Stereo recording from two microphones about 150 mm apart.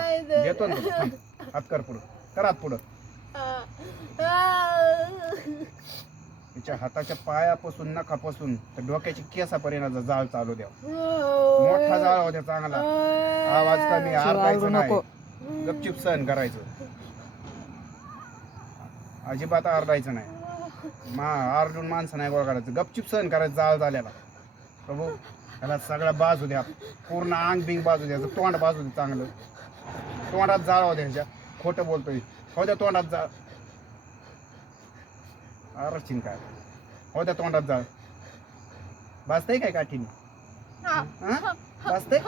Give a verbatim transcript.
देतो ना तुला. हात कर पुढं, कर हात पुढं. तिच्या हाताच्या पायापासून नखापासून तर डोक्याची केसापर्यंत जाळ चालू द्या. मोठा जाळ होत्या चांगला, आवाज कमी, आरडायचं नाही, गपचिप सहन करायचं, अजिबात आरडायचं नाही. मा आरडून माणसं नाही गोळा करायचं, गपचिप सहन करायचं जाळ झाल्याला. प्रभू त्याला सगळ्या बाजू द्या, पूर्ण अंग बिंग बाजू द्यायचं, तोंड बाजू द्या चांगलं. तोंडात जाळ होत्या ह्याच्या, खोटं बोलतोय, हो द्या तोंडात जाळ. अरचिन काय हो द्या तोंडात जाळ. भाजतंय काय काठीने? भाजतंय?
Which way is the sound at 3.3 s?
20° left (ahead or behind).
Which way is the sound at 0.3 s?
15° left (ahead or behind).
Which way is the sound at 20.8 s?
15° left (ahead or behind).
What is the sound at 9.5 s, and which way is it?
Speech, 15° left (ahead or behind).